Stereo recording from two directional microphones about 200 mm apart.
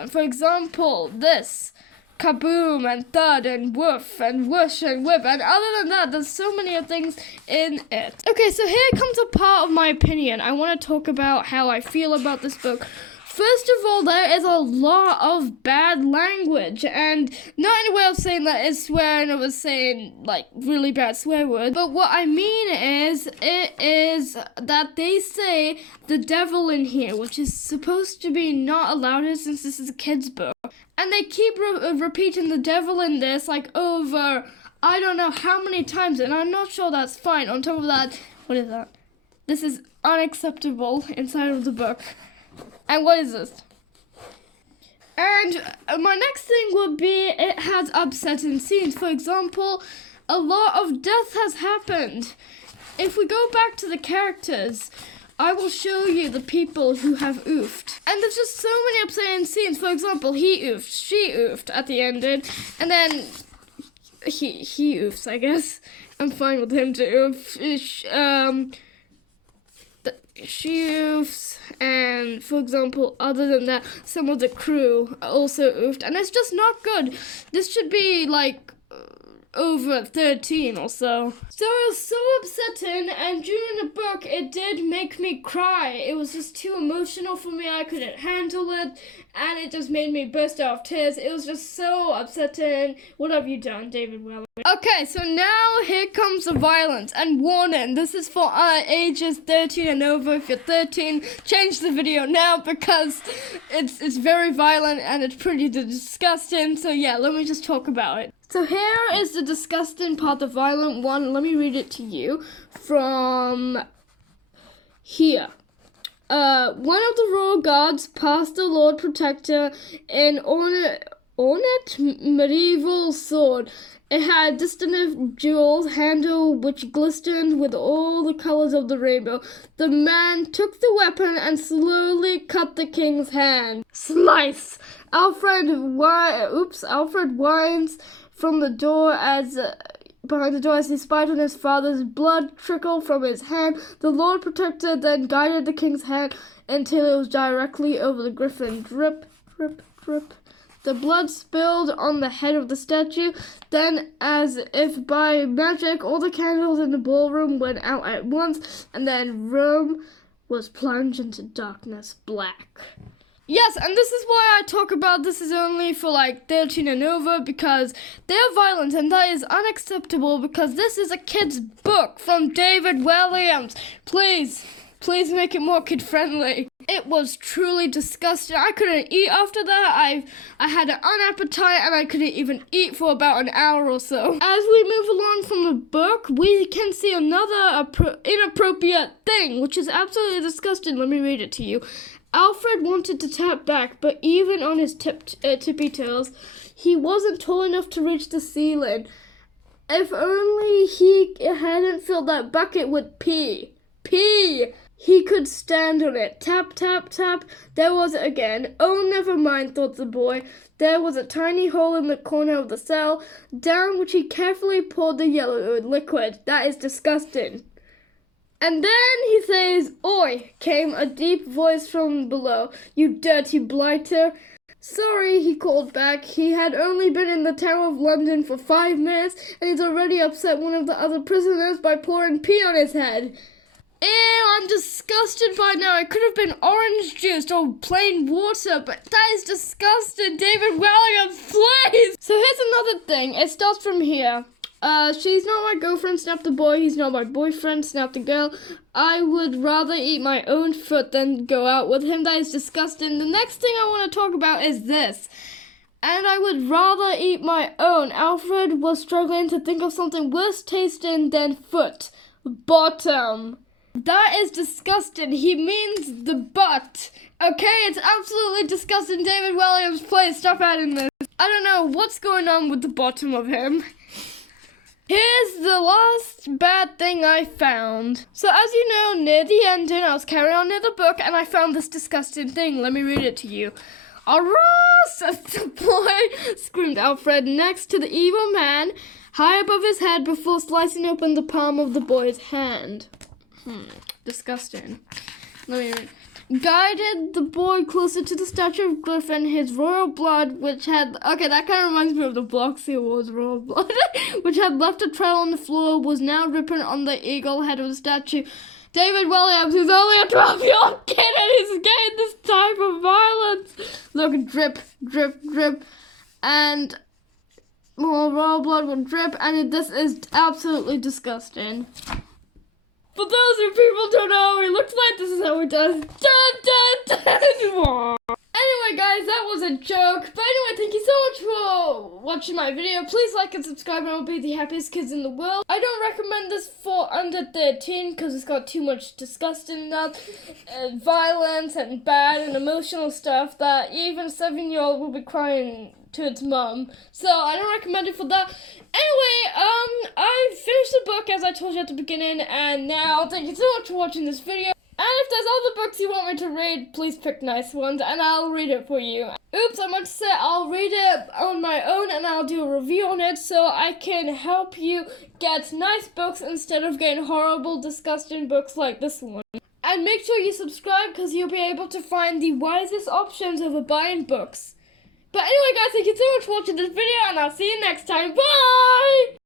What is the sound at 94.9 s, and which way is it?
Speech, 45° left (ahead or behind).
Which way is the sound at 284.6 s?
45° left (ahead or behind).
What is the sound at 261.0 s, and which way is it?
A woman's voice, 25° left (ahead or behind).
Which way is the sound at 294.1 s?
40° left (ahead or behind).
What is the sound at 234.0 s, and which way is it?
Speech, 55° left (ahead or behind).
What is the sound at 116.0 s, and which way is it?
A woman's voice, 20° left (ahead or behind).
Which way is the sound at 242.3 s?
30° left (ahead or behind).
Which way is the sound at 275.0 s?
35° left (ahead or behind).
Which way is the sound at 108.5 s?
20° left (ahead or behind).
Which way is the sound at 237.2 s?
50° left (ahead or behind).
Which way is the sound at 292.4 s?
25° left (ahead or behind).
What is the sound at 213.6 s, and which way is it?
Speech, 10° left (ahead or behind).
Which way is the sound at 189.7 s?
40° left (ahead or behind).